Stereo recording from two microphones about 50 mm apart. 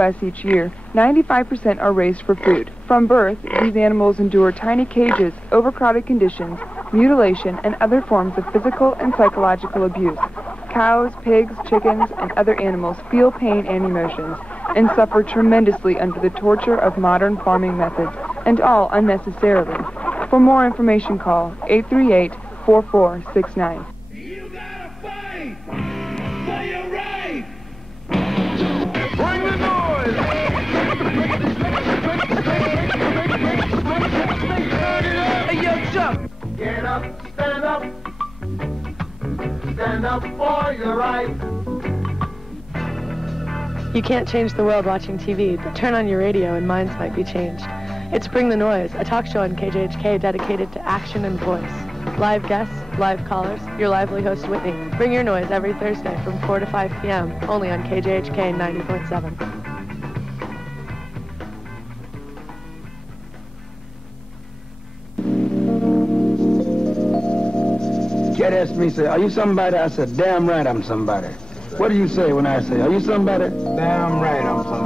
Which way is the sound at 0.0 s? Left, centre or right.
Left.